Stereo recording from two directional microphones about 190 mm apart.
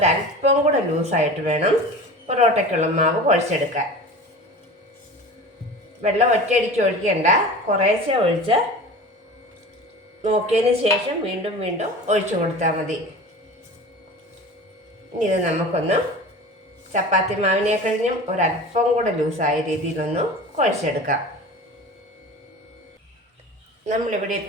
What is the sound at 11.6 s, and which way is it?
Speech, 35° right (ahead or behind).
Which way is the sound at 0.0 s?
35° right (ahead or behind).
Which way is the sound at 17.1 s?
35° right (ahead or behind).